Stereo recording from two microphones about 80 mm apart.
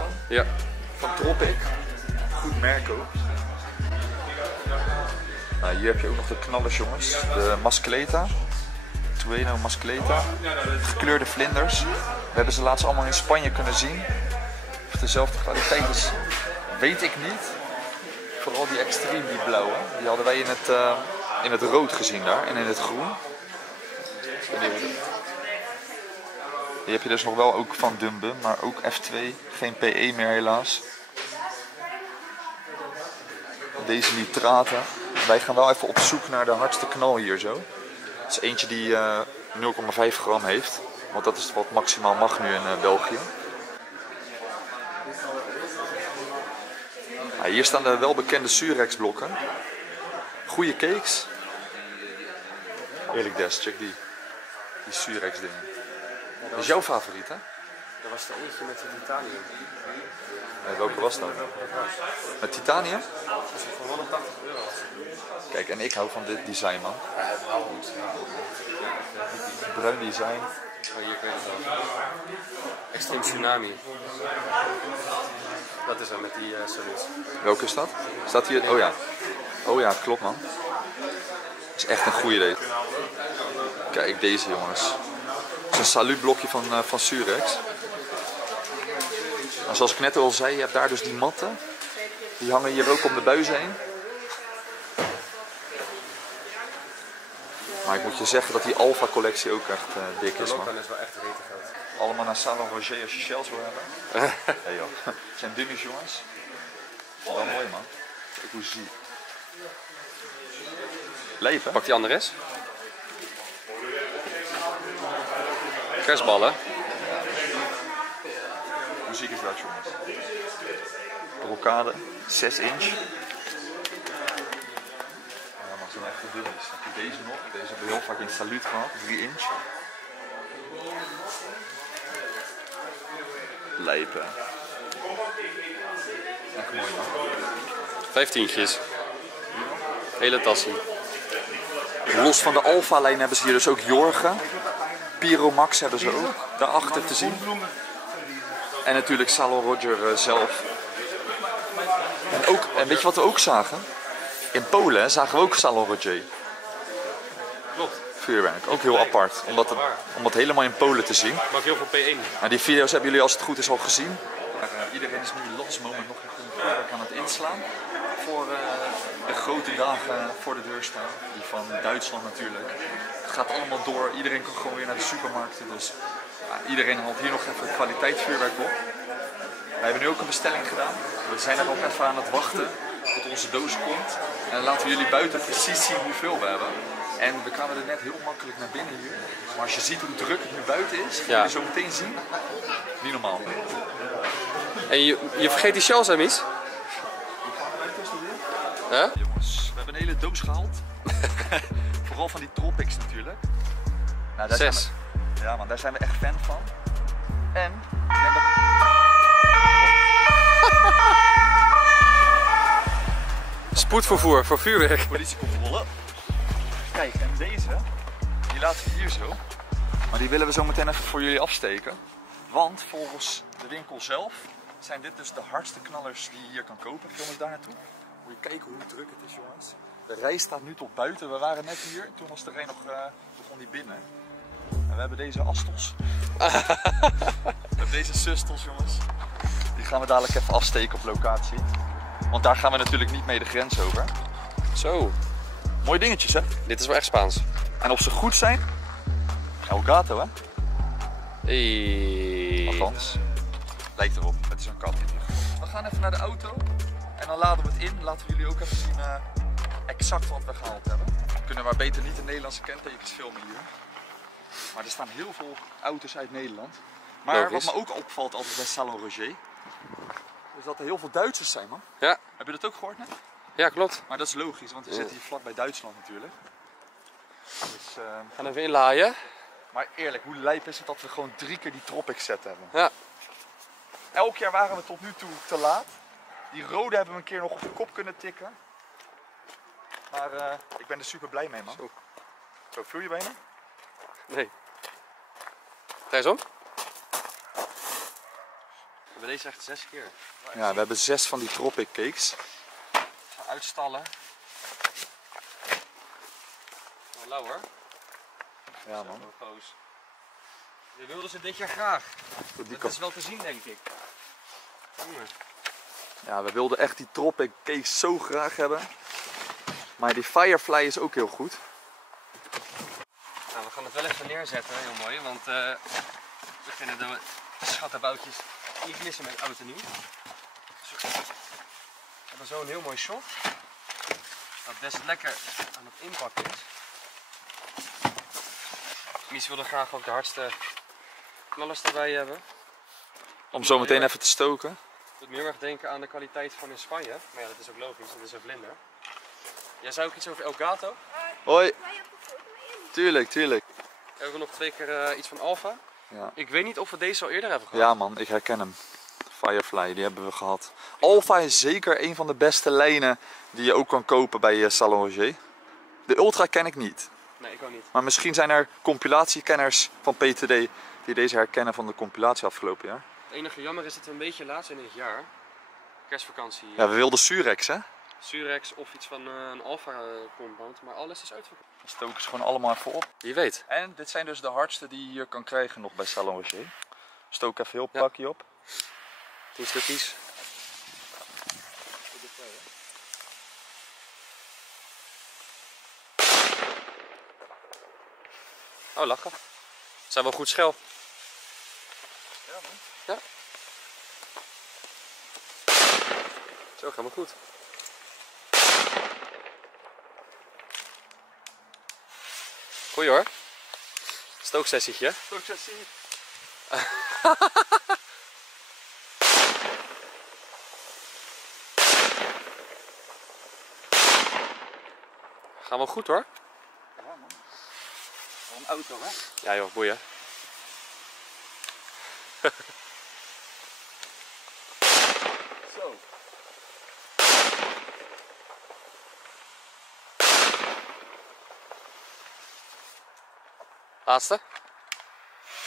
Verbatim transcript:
Ja. Van Tropic. Goed merk ook. Nou, hier heb je ook nog de knallers, jongens. De Mascleta. Trueno Mascleta. Gekleurde vlinders. We hebben ze laatst allemaal in Spanje kunnen zien. Of dezelfde kwaliteit is, weet ik niet. Vooral die extreem, die blauwe. Die hadden wij in het, uh, in het rood gezien daar. En in het groen. Hier heb je dus nog wel ook van Dumbe. Maar ook F twee. Geen P E meer helaas. Deze nitraten. Wij gaan wel even op zoek naar de hardste knal hier zo. Het is eentje die uh, nul komma vijf gram heeft. Want dat is wat maximaal mag nu in uh, België. Nou, hier staan de welbekende Surex blokken. Goeie cakes. Eerlijk Des, check die. Die Surex dingen. Dat is jouw favoriet, hè? Dat was de eentje met de titanium. Nee, welke was dat? Met titanium? Dat is voor honderdtachtig euro. Kijk, en ik hou van dit design, man. Ja, het wel goed. Bruin design. Oh, hier kun je het wel. Extreme Tsunami. Dat is er met die uh, solutie. Welke is dat? Staat hier? Oh ja. Oh ja, klopt, man. Dat is echt een goede idee. Kijk, deze jongens. Het is een saluutblokje van, uh, van Surex. En zoals ik net al zei, je hebt daar dus die matten. Die hangen hier ook om de buizen heen. Maar ik moet je zeggen dat die Alpha collectie ook echt uh, dik is, man. Is wel echt geld. Allemaal naar Salon Roger als je shells wil hebben. Hey joh, het zijn dummies, jongens. Wel mooi, man. Kijk hoe zie. Leef, hè? Pak die andere eens. Kerstballen. Hoe ziek is dat, jongens? Brocade, zes inch. Ja, maar het zijn echt dummies. Heb je deze nog? Deze hebben we heel vaak in Salut gehad, drie inch. Lijpen. Echt mooi, man. Vijftientjes. Hele tassie. Los van de Alpha lijn hebben ze hier dus ook Jorgen. Pyromax hebben ze ook daarachter te zien. En natuurlijk Salon Roger zelf. En, ook, en weet je wat we ook zagen? In Polen zagen we ook Salon Roger. Klopt. Vuurwerk, ook heel apart. Om dat, om dat helemaal in Polen te zien. Maar veel van P één. Nou, die video's hebben jullie als het goed is al gezien. Maar, uh, iedereen is nu last moment nog een vuurwerk aan het inslaan. Voor uh, de grote dagen voor de deur staan. Die van Duitsland natuurlijk. Het gaat allemaal door. Iedereen kan gewoon weer naar de supermarkten. Dus uh, iedereen haalt hier nog even kwaliteitsvuurwerk op. Wij hebben nu ook een bestelling gedaan. We zijn er ook even aan het wachten tot onze doos komt. En dan laten we jullie buiten precies zien hoeveel we hebben. En we kwamen er net heel makkelijk naar binnen hier. Maar als je ziet hoe druk het nu buiten is, ga je ja. zo meteen zien. Niet normaal. En je, je vergeet die shells, Amis? Huh? Jongens, we hebben een hele doos gehaald. Vooral van die Tropics natuurlijk. Nou, daar Zes. Zijn we, ja man, daar zijn we echt fan van. En ik denk dat... Spoedvervoer voor vuurwerk. Politiecontrole. Kijk, en deze, die laten we hier zo. Maar die willen we zo meteen even voor jullie afsteken. Want volgens de winkel zelf zijn dit dus de hardste knallers die je hier kan kopen. Film eens daar naartoe. Moet je kijken hoe druk het is, jongens. De rij staat nu tot buiten. We waren net hier en toen was de rij nog, uh, nog niet binnen. En we hebben deze astos. We hebben deze sustos, jongens. Die gaan we dadelijk even afsteken op locatie. Want daar gaan we natuurlijk niet mee de grens over. Zo. Mooie dingetjes, hè? Dit is wel echt Spaans. En of ze goed zijn? El gato, hè? Hey. Althans, lijkt erop. Het is een kat. We gaan even naar de auto. En dan laden we het in. Laten we jullie ook even zien uh, exact wat we gehaald hebben. We kunnen maar beter niet de Nederlandse kentekens filmen hier. Maar er staan heel veel auto's uit Nederland. Maar Logisch. Wat me ook opvalt altijd bij Salon Roger, is dat er heel veel Duitsers zijn, man. Ja. Heb je dat ook gehoord net? Ja, klopt. Maar dat is logisch, want we ja. zitten hier vlak bij Duitsland natuurlijk. Dus, uh, we gaan even inlaaien. Maar eerlijk, hoe lijp is het dat we gewoon drie keer die Tropic set hebben? Ja. Elk jaar waren we tot nu toe te laat. Die rode hebben we een keer nog op de kop kunnen tikken. Maar uh, ik ben er super blij mee, man. Zo, Zo voel je bijna? Nee. Draai eens om. We hebben deze echt zes keer. Ja, we hebben zes van die Tropic cakes. Gaan uitstallen. Wel lauw hoor. Ja, man. Je wilde ze dit jaar graag. Dat is wel te zien, denk ik. Ja, we wilden echt die Tropic cakes zo graag hebben. Maar die Firefly is ook heel goed. Nou, we gaan het wel even neerzetten, heel mooi. Want uh, we kunnen de schattenboutjes niet missen met oud en nieuw. We hebben zo een heel mooi shot. Dat best lekker aan het inpakken is. Mies wilde graag ook de hardste knallers erbij hebben. Om zo meteen even te stoken. Het doet me heel erg denken aan de kwaliteit van in Spanje. Maar ja, dat is ook logisch, dat is een vlinder. Jij zei ook iets over El Gato? Hoi! Tuurlijk, tuurlijk. We hebben nog twee keer uh, iets van Alfa. Ja. Ik weet niet of we deze al eerder hebben gehad. Ja man, ik herken hem. Firefly, die hebben we gehad. Alfa is zeker een van de beste lijnen die je ook kan kopen bij uh, Salon Roger. De Ultra ken ik niet. Nee, ik ook niet. Maar misschien zijn er compilatiekenners van P T D die deze herkennen van de compilatie afgelopen jaar. Het enige jammer is dat we een beetje laat zijn in het jaar. Kerstvakantie. Ja, we wilden Surex, hè? Surex of iets van uh, een Alfa compound, maar alles is uitverkocht. Dan stoken ze gewoon allemaal even op. Je weet. En dit zijn dus de hardste die je hier kan krijgen nog bij Salon Roger. Stook even heel ja. pakje op. tien stukjes. Oh, lachen. Ze zijn wel goed schel. Ja, man. Ja. Zo, gaat maar goed. Goeie hoor. Stooksessietje. Stooksessie. Gaan wel goed hoor. Ja man. Wel een auto hè? Ja joh, boeien. Zo. Laatste.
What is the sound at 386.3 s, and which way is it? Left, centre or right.
Speech, centre.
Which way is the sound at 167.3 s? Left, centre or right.
Centre.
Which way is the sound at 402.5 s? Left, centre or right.
Centre.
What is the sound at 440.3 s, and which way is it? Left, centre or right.
Firecracker, centre.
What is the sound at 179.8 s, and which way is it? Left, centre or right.
Speech, centre.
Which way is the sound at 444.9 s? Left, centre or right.
Centre.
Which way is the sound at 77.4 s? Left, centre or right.
Centre.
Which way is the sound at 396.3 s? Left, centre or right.
Centre.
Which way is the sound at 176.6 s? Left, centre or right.
Centre.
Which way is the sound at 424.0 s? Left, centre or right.
Centre.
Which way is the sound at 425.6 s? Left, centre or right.
Centre.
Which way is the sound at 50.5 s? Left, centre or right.
Centre.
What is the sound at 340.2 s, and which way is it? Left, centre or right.
Speech, centre.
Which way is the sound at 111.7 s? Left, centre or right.
Centre.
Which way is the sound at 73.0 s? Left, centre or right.
Left.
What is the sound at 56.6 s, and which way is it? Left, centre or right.
Speech, centre.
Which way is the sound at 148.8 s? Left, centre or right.
Centre.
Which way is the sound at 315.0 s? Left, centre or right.
Centre.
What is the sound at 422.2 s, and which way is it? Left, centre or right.
Fireworks, centre.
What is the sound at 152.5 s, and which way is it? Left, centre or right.
Speech, centre.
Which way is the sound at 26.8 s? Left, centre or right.
Centre.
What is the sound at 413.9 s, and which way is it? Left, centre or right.
Speech, centre.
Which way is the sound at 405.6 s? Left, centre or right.
Centre.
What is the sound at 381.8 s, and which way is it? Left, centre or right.
Speech, centre.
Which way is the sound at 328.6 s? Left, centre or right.
Centre.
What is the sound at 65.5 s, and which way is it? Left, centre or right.
A man's voice, centre.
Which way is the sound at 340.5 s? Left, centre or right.
Centre.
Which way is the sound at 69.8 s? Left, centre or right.
Centre.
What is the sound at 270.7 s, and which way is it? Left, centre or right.
Speech, left.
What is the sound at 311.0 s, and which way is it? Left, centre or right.
Speech, centre.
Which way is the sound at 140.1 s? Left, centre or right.
Centre.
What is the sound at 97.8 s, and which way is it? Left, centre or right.
Speech, centre.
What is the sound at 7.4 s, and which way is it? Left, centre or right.
Speech, centre.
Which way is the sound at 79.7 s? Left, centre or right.
Centre.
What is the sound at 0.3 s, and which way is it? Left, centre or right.
A man's voice, centre.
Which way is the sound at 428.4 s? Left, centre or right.
Centre.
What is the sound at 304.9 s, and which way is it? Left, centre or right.
Walk, centre.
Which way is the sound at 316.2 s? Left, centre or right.
Centre.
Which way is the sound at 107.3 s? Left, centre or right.
Centre.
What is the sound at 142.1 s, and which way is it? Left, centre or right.
Speech, centre.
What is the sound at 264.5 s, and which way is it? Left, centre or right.
Speech, centre.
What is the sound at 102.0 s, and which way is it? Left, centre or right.
Speech, centre.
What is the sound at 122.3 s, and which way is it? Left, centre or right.
A man's voice, right.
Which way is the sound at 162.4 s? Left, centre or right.
Centre.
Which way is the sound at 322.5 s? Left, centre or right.
Centre.